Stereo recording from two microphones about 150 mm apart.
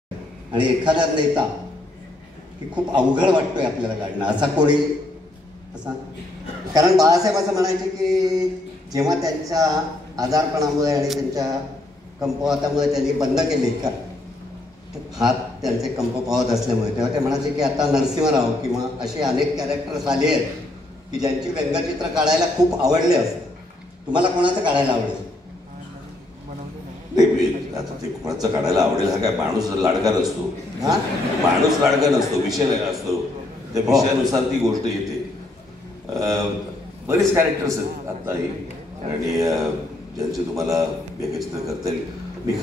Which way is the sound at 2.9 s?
30° right (ahead or behind).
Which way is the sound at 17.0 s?
25° right (ahead or behind).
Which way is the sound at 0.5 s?
30° right (ahead or behind).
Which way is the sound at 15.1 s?
Centre (ahead or behind).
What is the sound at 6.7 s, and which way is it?
A man's voice, 25° right (ahead or behind).